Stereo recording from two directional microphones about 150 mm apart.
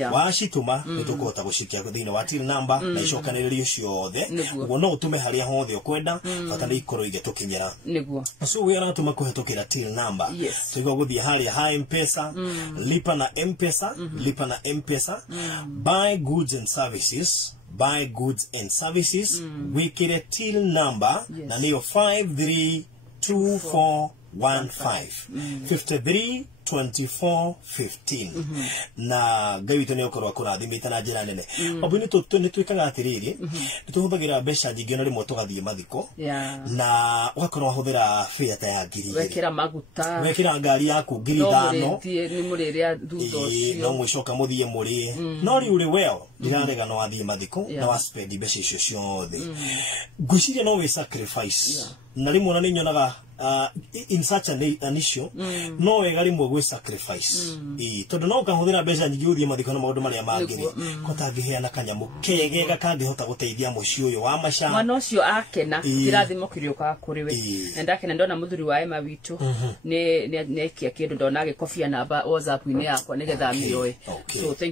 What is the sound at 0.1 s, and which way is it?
Speech, 40° left (ahead or behind).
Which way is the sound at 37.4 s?
40° left (ahead or behind).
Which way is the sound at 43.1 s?
40° left (ahead or behind).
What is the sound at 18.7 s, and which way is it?
Speech, 40° left (ahead or behind).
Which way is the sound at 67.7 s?
Centre (ahead or behind).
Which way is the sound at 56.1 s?
40° left (ahead or behind).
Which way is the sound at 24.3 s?
35° left (ahead or behind).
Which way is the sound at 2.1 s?
40° left (ahead or behind).